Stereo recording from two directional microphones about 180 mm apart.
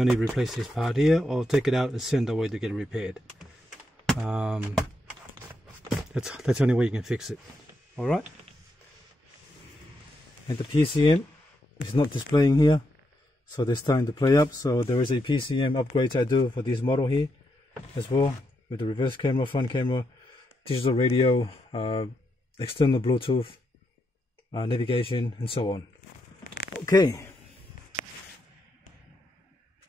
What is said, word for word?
I need to replace this part here or take it out and send away to get it repaired. Um, that's, that's the only way you can fix it. Alright? And the P C M is not displaying here, so they're starting to play up. So there is a P C M upgrade I do for this model here as well, with the reverse camera, front camera, digital radio, uh, external Bluetooth, uh, navigation, and so on. Okay.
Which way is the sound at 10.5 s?
30° left (ahead or behind).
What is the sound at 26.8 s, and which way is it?
Speech, 25° left (ahead or behind).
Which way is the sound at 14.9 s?
25° left (ahead or behind).